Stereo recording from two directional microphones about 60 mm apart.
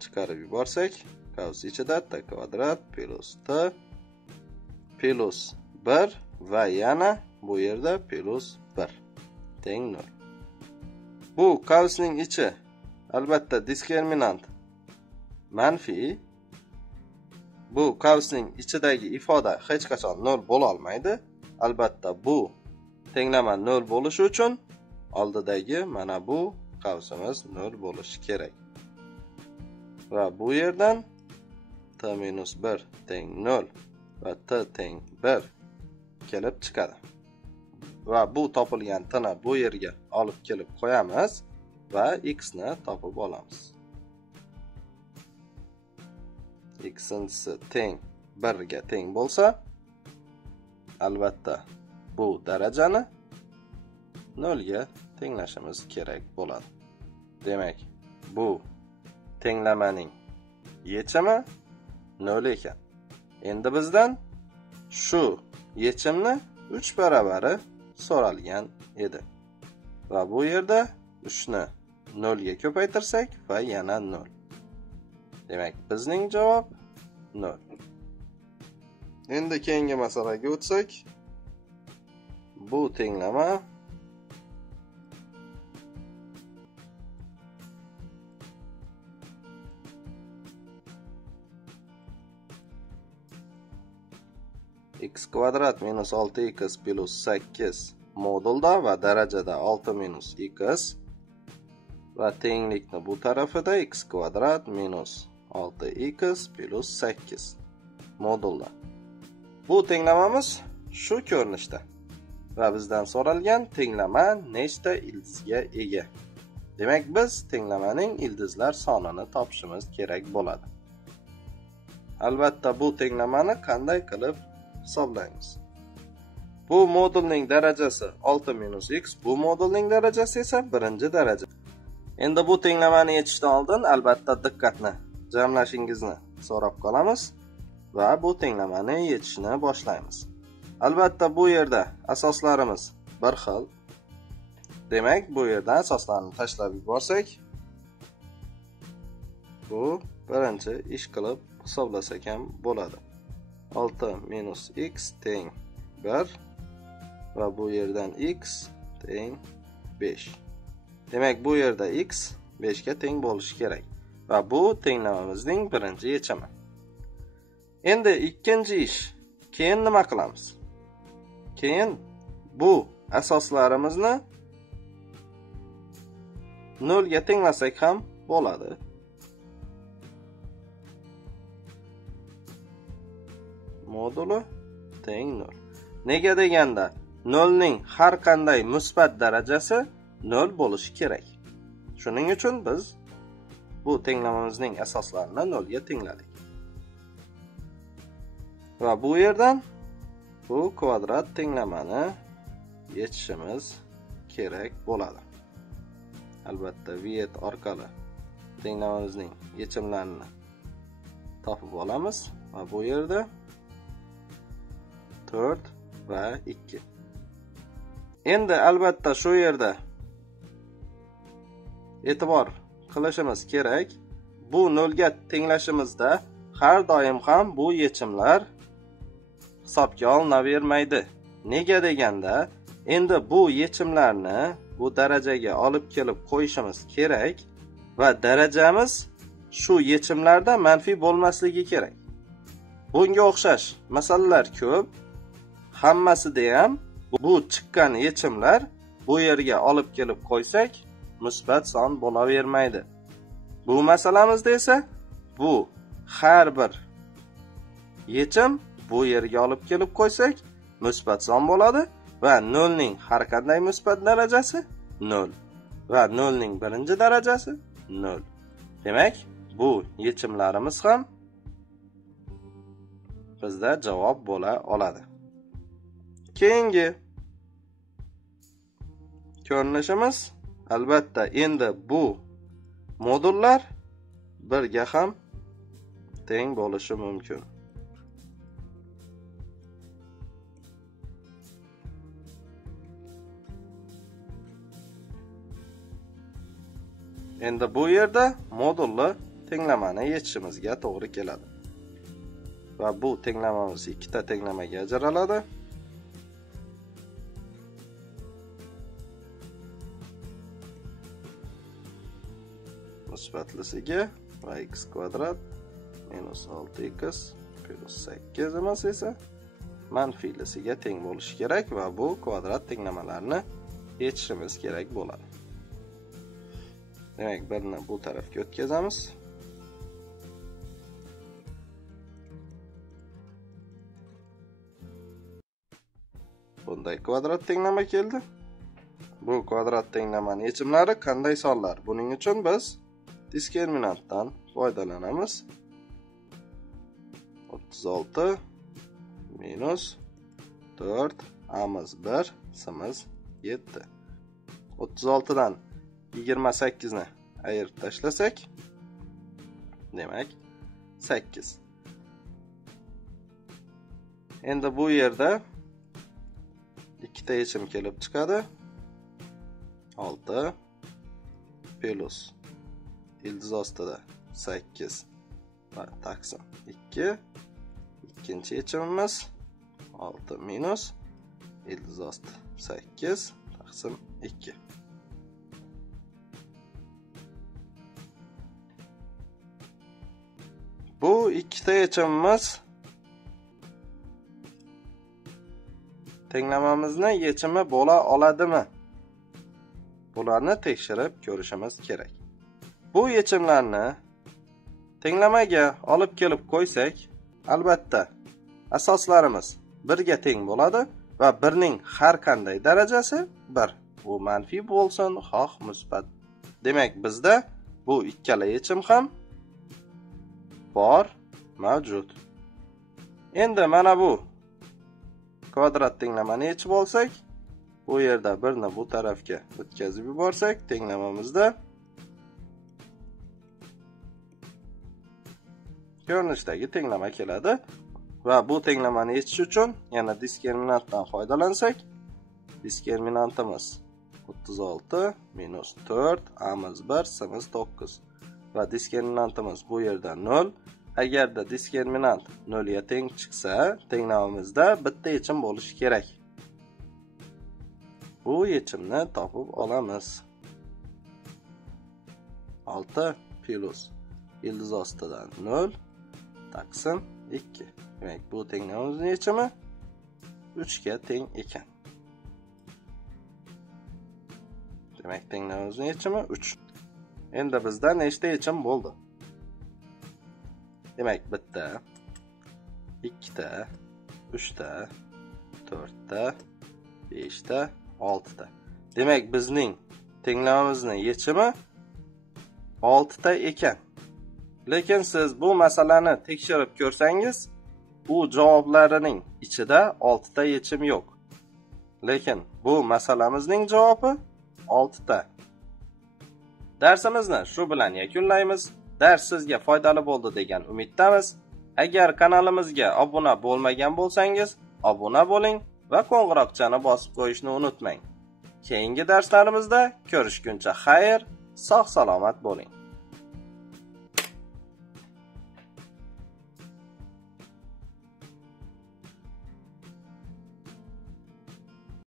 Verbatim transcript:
chiqarib yuborsak, qavs ichida t kvadrat plus t plus bir va yana bu yerda plus bir teng nol. Bu qavsning ichi albatta diskriminant manfiy. Bu qavsning ichidagi ifoda hech qachon nol bo'la olmaydi. Albatta bu tenglama nol bo'lishi uchun oldidagi mana bu qavsimiz nol bo'lishi kerak. Va bu yerdan t minus bir teng nol va t teng bir kelib chiqadi. Va bu topilgan t ni bu yerga olib kelib qo'yamiz va x ni topib olamiz. X'inchisi teng bir ga teng bo'lsa, albatta bu darajani nol ga tenglashimiz kerak bo'ladi. Demak, bu tenglamaning yechimi nol ekan. Endi bizdan shu yechimni uch baravari so'ralgan edi. Va bu yerda uch ni nol ga ko'paytirsak va yana nol. Demak, bizning javob nol. Endi keyingi masalaga o'tsak, bu tenglama x kvadrat minus olti x plus sakkiz modulda va darajada olti minus x va tenglikni bu tarafida x kvadrat minus olti x plus sakkiz modulda. Bu tenglamamiz shu ko'rinishda va bizdan so'ralgan tenglama nechta ildizga ega. Demak, biz tenglamaning ildizlar sonini topishimiz kerak bo'ladi. Albatta bu tenglamani qanday qilib hisoblaymiz? Bu modulning darajasi olti minus x, bu modulning darajasi esa birinchi daraja. Endi bu tenglamani yechishdan oldin albatta diqqatni jamlashingizni so'rab qolamiz va bu tenglamani yechishni boshlaymiz. Albatta bu yerda asoslarimiz bir xil. Demak, bu yerdan asoslarni tashlab yuborsak, bu birinchi ish qilib hisoblasak ham bo'ladi. olti minus x teng bir va bu yerdan x teng besh. Demak, bu yerda x besh ga teng bo'lishi kerak va bu tenglamamizning birinchi yechimi. Endi ikkinchi ish. Keyin nima qilamiz? Keyin bu asoslarimizni nol ga tenglasak ham bo'ladi. Moduli teng nol. Nega deganda nol ning har qanday musbat darajasi nol bo'lishi kerak. Shuning uchun biz bu tenglamamizning asoslarini nol ga tengladik. Va bu yerdan bu kvadrat tenglamani yechishimiz kerak bo'ladi. Albatta viet orqali tenglamamizning yechimlarini topib olamiz va bu yerda to'rt va ikki. Endi albatta shu yerda e'tibor qilishimiz kerak. Bu nol ga tenglashimizda har doim ham bu yechimlar hisobga olinavermaydi. Nega deganda, endi bu yechimlarni bu darajaga olib kelib qo'yishimiz kerak va darajamiz shu yechimlarda manfiy bo'lmasligi kerak. Bunga o'xshash masalalar ko'p. Hammasida ham bu chiqqan yechimlar bu yerga olib kelib qo'ysak, musbat son bo'lavermaydi. Bu masalamizda esa bu har bir yechim bu yerga olib kelib qo'ysak, musbat son bo'ladi va nol ning har qanday musbat darajasi nol va nol ning birinchi darajasi nol. Demak, bu yechimlarimiz ham bizda javob bo'la oladi. Keyingi Ko'rinishimiz albatta endi bu modullar birga ham teng bo'lishi mumkin. Endi bu yerda modulli tenglamani yechishimizga to'g'ri keladi. Va bu tenglamamiz ikkita tenglamaga ajraladi. Musbatlisiga va x kvadrat minus olti x plus sakkiz emas esa manfiylisiga teng bo'lishi kerak va bu kvadrat tenglamalarini yechishimiz kerak bo'ladi. Demak, birini bu tarafga o'tkazamiz. Bunday kvadrat tenglama keldi. Bu kvadrat tenglamani yechimlari qanday sonlar? Buning uchun biz diskriminantdan foydalanamiz. o'ttiz olti minus to'rt amiz bir simiz yetti. o'ttiz olti dan yigirma sakkiz ni ayirib tashlasak, demak sakkiz. Endi bu yerda ikkita yechim kelib chiqadi. olti plus ildiz ostida sakkiz va taqsim ikki. Ikkinchi yechimimiz olti minus ildiz osti sakkiz taqsim ikki. Bu ikkita yechimimiz tenglamamizni yechimi bo'la oladimi? Bularni tekshirib ko'rishimiz kerak. Bu yechimlarni tenglamaga olib kelib qo'ysak, albatta asoslarimiz birga teng bo'ladi va birning har qanday darajasi bir. Bu manfiy bo'lsin, xoh musbat. Demak, bizda bu ikkala yechim ham bor, mavjud. Endi mana bu kvadrat tenglamani yechib olsak, bu yerda birni bu tarafga o'tkazib yuborsak, tenglamamizda ko'rinishdagi tenglama keladi va bu tenglamani yechish uchun yana diskriminantdan foydalansak, diskriminantimiz o'ttiz olti minus to'rt amiz bir simiz to'qqiz va diskriminantimiz bu yerda nol. Agarda diskriminant nol ga teng chiqsa, tenglamamizda bitta yechim bo'lishi kerak. Bu yechimni topib olamiz. olti plus ildiz ostidan nol taqsim ikki. Demak, bu tenglamamizning yechimi uch ga teng ekan. Demak, tenglamamizning yechimi uch. Endi bizda nechta yechim bo'ldi? Demak, bitta, ikkita, uchta, to'rtta, beshta, oltita. Demak, bizning tenglamamizning yechimi oltita ekan. Lekin siz bu masalani tekshirib ko'rsangiz, bu javoblarining ichida oltita yechim yo'q. Lekin bu masalamizning javobi oltita. Darsimizni shu bilan yakunlaymiz. Dars sizga foydali bo'ldi degan umiddamiz. Agar kanalimizga obuna bo'lmagan bo'lsangiz, obuna bo'ling va qo'ng'iroqchani bosib qo'yishni unutmang. Keyingi darslarimizda ko'rishguncha xayr, sog' salomat bo'ling.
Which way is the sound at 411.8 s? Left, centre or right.
Right.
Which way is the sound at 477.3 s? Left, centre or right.
Right.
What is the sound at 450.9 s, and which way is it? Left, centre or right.
Speech, centre.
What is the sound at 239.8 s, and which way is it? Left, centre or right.
Speech, right.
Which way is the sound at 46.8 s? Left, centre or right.
Centre.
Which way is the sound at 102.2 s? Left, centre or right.
Right.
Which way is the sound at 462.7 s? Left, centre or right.
Right.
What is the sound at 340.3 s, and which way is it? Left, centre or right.
Speech, centre.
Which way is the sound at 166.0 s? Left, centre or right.
Centre.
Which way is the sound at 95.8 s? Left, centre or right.
Right.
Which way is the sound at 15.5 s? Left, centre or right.
Centre.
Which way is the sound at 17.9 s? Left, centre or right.
Centre.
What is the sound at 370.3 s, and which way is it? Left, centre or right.
Speech, centre.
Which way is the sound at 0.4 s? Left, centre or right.
Centre.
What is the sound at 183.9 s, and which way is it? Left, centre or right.
Speech, right.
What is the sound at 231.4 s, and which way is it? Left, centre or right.
Speech, right.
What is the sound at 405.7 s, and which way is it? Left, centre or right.
Speech, right.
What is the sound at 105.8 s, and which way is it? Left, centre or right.
Speech, right.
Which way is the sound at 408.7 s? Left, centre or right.
Right.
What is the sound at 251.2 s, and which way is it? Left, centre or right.
Speech, right.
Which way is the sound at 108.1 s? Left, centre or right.
Right.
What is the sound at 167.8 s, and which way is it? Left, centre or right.
Speech, right.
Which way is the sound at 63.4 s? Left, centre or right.
Right.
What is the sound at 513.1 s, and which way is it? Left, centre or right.
Speech, right.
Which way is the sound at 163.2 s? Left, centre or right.
Right.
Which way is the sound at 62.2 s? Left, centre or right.
Right.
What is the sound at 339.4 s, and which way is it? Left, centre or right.
Speech, right.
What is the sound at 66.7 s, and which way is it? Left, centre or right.
Speech, right.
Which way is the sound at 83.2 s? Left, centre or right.
Right.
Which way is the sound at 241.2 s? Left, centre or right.
Right.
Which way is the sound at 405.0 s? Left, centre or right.
Centre.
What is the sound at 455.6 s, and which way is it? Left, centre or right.
Speech, right.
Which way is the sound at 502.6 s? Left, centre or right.
Right.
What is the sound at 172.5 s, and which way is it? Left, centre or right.
Speech, right.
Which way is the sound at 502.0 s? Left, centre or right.
Right.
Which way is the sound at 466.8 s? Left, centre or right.
Right.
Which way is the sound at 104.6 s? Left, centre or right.
Right.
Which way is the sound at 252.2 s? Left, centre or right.
Right.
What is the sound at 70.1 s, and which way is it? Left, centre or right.
Speech, right.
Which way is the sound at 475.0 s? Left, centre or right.
Right.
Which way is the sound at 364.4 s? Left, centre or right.
Centre.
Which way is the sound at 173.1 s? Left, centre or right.
Right.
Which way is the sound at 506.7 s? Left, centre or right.
Right.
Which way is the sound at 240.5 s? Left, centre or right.
Right.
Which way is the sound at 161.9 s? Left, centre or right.
Centre.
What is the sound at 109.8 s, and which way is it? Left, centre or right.
Speech, right.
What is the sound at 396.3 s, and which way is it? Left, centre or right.
Speech, right.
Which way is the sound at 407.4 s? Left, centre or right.
Right.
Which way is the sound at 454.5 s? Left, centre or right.
Right.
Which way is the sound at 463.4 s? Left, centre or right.
Right.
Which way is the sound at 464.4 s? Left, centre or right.
Right.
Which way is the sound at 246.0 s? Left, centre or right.
Right.